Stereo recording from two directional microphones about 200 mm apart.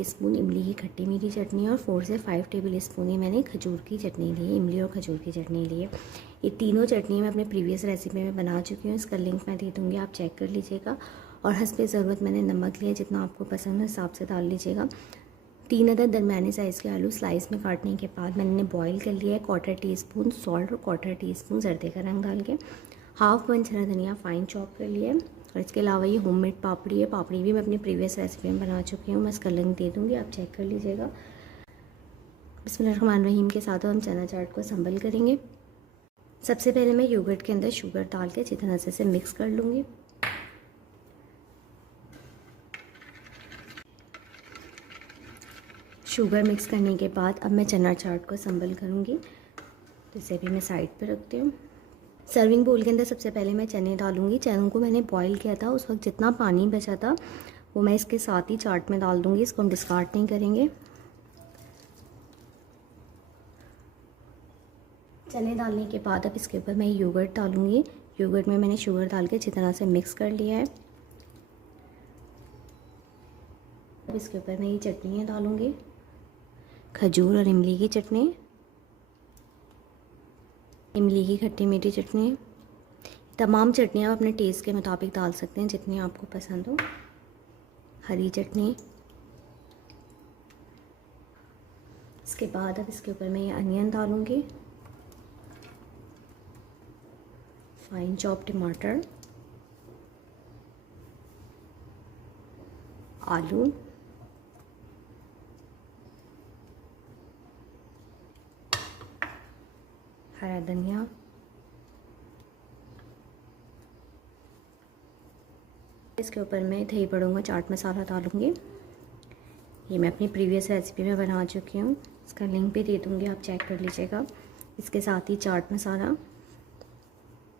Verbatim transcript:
Spoon इमली की खट्टी मीठी चटनी और फोर से फाइव टेबल स्पून ही मैंने खजूर की चटनी ली है, इमली और खजूर की चटनी ली है। ये तीनों चटनी मैं अपने प्रीवियस रेसिपी में बना चुकी हूँ, इसका लिंक मैं दे दूँगी, आप चेक कर लीजिएगा। और हस्बे ज़रूरत मैंने नमक लिया, जितना आपको पसंद है हिसाब से डाल लीजिएगा। तीन अदर दरमियाने साइज़ के आलू स्लाइस में काटने के बाद मैंने बॉईल कर लिया है। क्वार्टर टी स्पून सॉल्ट और क्वार्टर टी स्पून जर्दे का रंग डाल के हाफ पंच हरा धनिया फाइन चॉप कर लिया है। और इसके अलावा ये होममेड पापड़ी है, पापड़ी भी मैं अपनी प्रीवियस रेसिपी में बना चुकी हूँ, मैं इसका लिंक दे दूँगी, आप चेक कर लीजिएगा। बिस्मिल्लाहिर्रहमानिर्रहीम के साथ हम चना चाट को संभल करेंगे। सबसे पहले मैं योगर्ट के अंदर शुगर डाल के अच्छी तरह से मिक्स कर लूँगी। शुगर मिक्स करने के बाद अब मैं चना चाट को संभल करूँगी, तो इसे भी मैं साइड पे रखती हूँ। सर्विंग बोल के अंदर सबसे पहले मैं चने डालूँगी। चनों को मैंने बॉईल किया था, उस वक्त जितना पानी बचा था वो मैं इसके साथ ही चाट में डाल दूँगी, इसको हम डिस्कार्ड नहीं करेंगे। चने डालने के बाद अब इसके ऊपर मैं योगर्ट डालूँगी। योगर्ट में मैंने शुगर डाल के अच्छी तरह से मिक्स कर लिया है। अब इसके ऊपर मैं ये चटनियाँ डालूँगी, खजूर और इमली की चटनी, इमली की खट्टी मीठी चटनी। तमाम चटनियाँ आप अपने टेस्ट के मुताबिक डाल सकते हैं, जितनी आपको पसंद हो। हरी चटनी। इसके बाद अब इसके ऊपर मैं ये अनियन डालूँगी, फाइन चॉप टमाटर, आलू, हरा धनिया, इसके ऊपर मैं दही बड़ों का चाट मसाला डालूँगी। ये मैं अपनी प्रीवियस रेसिपी में बना चुकी हूँ, इसका लिंक भी दे दूँगी, आप चेक कर लीजिएगा। इसके साथ ही चाट मसाला,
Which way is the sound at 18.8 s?
45° right (ahead or behind).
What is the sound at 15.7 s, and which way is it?
A woman's voice, 45° right (ahead or behind).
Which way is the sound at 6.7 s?
45° right (ahead or behind).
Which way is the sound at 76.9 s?
60° right (ahead or behind).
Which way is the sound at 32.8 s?
55° right (ahead or behind).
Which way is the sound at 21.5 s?
40° right (ahead or behind).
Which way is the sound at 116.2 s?
55° right (ahead or behind).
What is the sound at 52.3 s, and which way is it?
A woman's voice, 55° right (ahead or behind).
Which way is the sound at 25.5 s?
50° right (ahead or behind).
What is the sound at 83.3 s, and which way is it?
A woman's voice, 55° right (ahead or behind).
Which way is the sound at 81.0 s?
55° right (ahead or behind).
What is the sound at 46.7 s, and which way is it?
A woman's voice, 60° right (ahead or behind).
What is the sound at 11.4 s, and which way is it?
A woman's voice, 45° right (ahead or behind).